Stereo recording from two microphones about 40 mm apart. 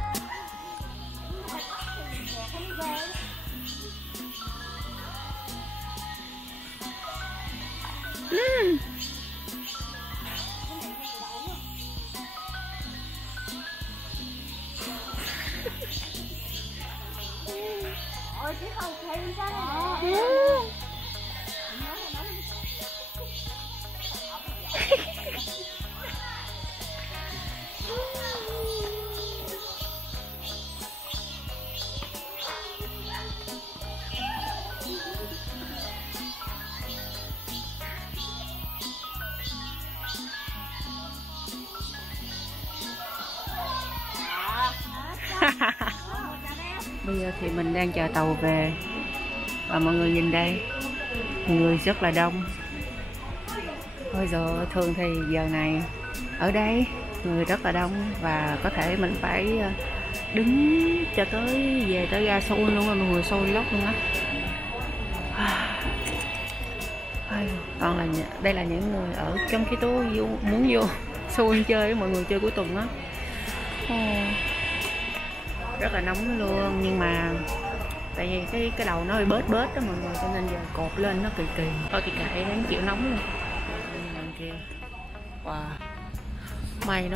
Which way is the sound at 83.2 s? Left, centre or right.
Right.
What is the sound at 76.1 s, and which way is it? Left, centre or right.
Speech, centre.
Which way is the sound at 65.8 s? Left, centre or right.
Left.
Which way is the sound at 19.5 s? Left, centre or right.
Right.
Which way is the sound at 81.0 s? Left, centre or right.
Right.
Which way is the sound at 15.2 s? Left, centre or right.
Right.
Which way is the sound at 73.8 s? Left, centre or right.
Centre.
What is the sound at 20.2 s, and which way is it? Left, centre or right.
Music, right.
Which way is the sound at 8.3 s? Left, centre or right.
Right.